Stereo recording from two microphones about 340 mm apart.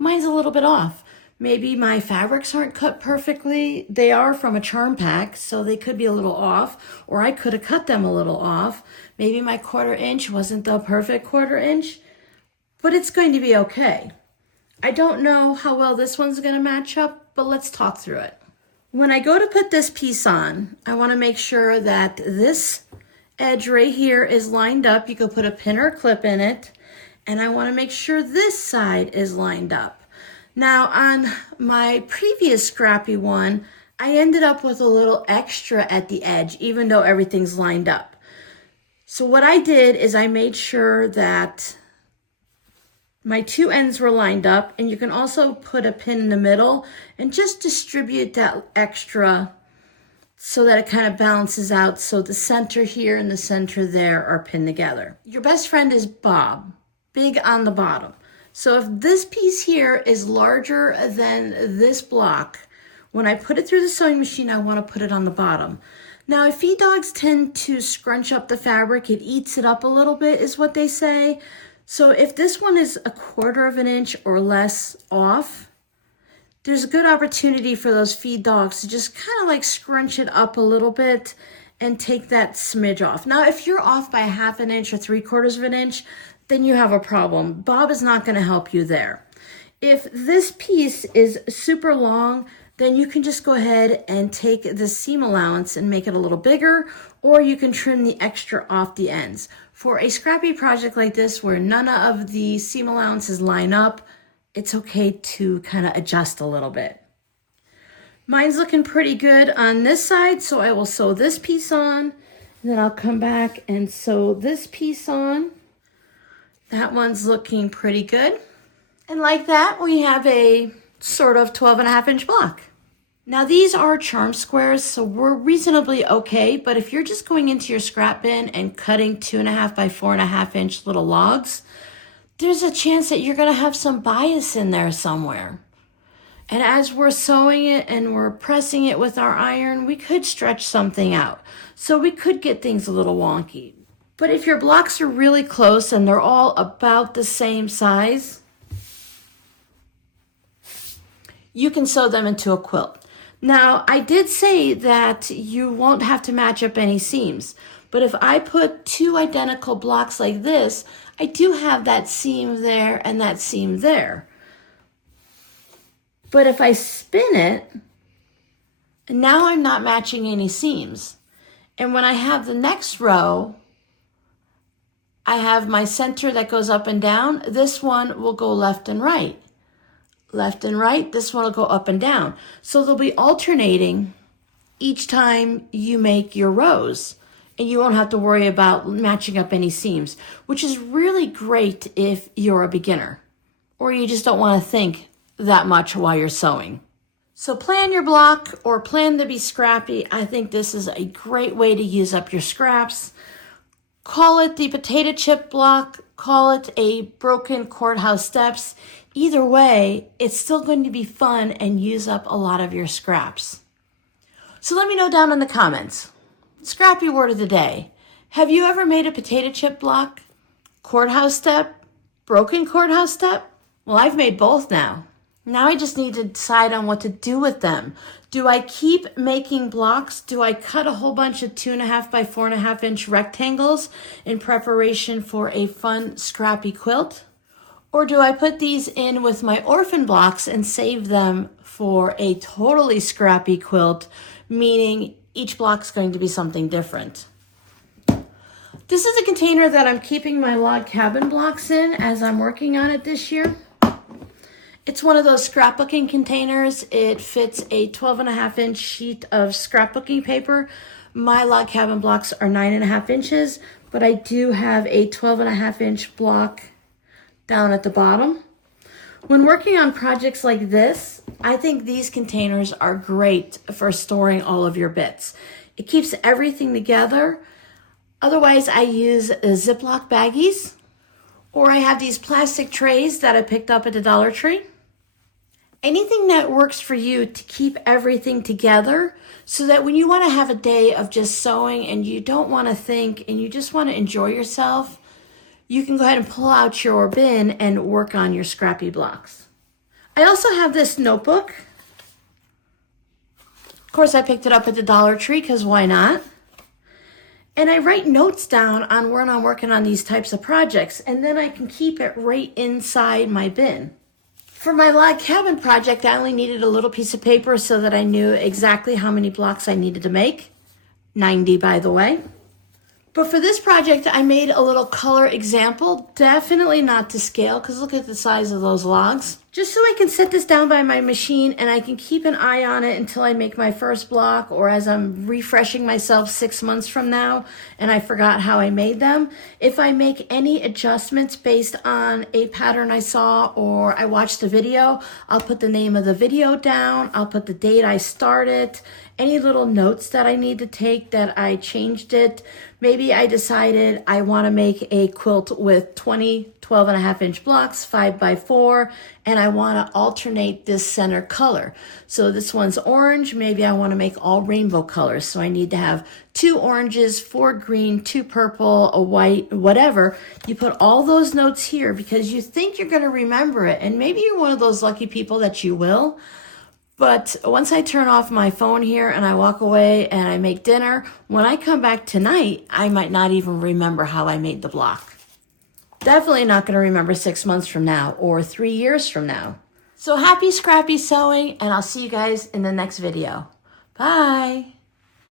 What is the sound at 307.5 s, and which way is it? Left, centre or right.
A woman's voice, left.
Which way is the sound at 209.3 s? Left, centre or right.
Centre.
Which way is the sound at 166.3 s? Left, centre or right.
Left.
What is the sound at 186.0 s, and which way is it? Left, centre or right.
Speech, left.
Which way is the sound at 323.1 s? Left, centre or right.
Left.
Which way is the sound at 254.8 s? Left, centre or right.
Left.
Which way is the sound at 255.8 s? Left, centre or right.
Left.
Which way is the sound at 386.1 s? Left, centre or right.
Left.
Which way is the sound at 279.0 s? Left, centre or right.
Left.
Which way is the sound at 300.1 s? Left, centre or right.
Left.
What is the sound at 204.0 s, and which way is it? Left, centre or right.
Speech, centre.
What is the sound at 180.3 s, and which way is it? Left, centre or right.
A woman's voice, centre.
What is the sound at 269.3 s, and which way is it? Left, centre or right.
Speech, left.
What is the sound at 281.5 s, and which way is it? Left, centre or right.
Speech, left.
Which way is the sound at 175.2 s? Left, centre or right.
Centre.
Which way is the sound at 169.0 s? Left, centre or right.
Left.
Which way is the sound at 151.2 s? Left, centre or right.
Centre.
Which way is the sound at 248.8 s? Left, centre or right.
Centre.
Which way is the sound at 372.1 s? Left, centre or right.
Left.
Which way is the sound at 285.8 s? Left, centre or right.
Centre.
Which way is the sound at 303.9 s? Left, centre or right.
Left.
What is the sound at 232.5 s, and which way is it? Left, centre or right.
Speech, left.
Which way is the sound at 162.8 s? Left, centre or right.
Centre.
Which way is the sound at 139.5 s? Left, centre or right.
Left.